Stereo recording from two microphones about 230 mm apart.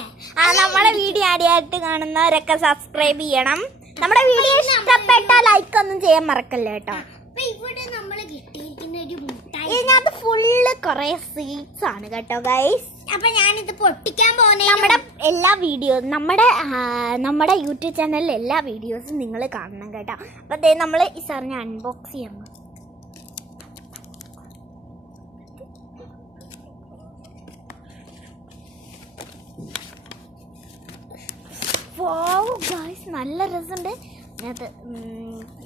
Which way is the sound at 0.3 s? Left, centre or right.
Centre.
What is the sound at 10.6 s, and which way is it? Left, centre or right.
A woman's voice, centre.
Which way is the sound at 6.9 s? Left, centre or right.
Left.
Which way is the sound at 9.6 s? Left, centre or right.
Centre.